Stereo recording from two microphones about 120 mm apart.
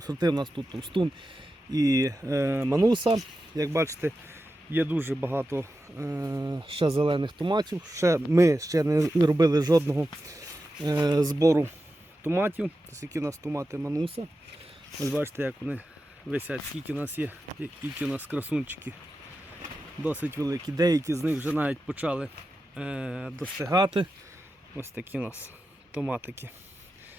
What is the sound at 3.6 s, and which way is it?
Speech, 25° right (ahead or behind).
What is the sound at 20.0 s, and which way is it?
Speech, 15° right (ahead or behind).